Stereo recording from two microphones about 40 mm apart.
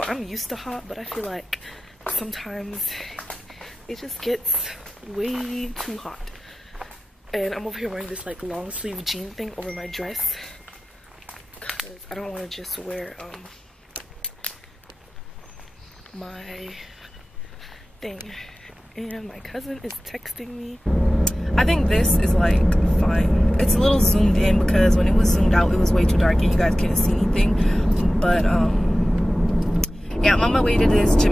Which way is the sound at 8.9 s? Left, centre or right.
Centre.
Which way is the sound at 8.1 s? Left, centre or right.
Right.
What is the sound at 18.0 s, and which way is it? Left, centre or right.
Speech, centre.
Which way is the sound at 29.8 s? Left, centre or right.
Centre.